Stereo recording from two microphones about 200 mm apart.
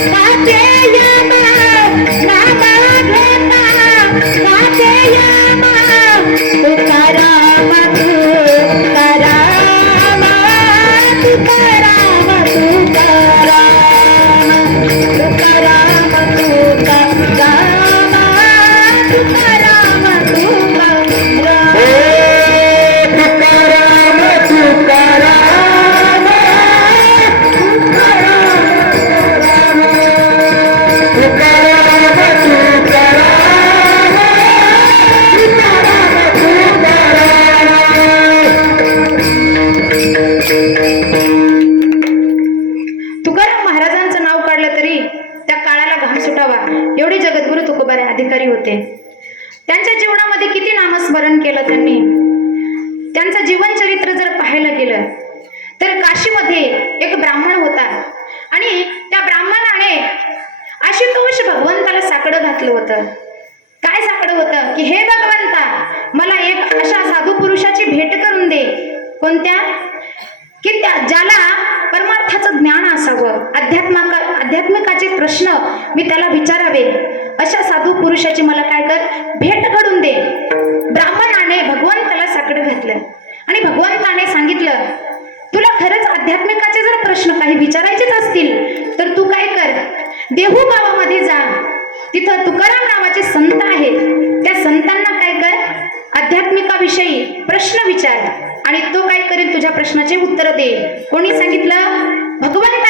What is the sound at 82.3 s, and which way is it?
A man's voice, 45° right (ahead or behind).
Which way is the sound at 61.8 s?
40° right (ahead or behind).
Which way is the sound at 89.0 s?
40° right (ahead or behind).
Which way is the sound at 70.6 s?
40° right (ahead or behind).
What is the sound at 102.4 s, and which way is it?
Music, 40° right (ahead or behind).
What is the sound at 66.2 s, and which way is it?
A woman's voice, 40° right (ahead or behind).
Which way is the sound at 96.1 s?
40° right (ahead or behind).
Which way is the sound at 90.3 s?
40° right (ahead or behind).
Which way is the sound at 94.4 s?
40° right (ahead or behind).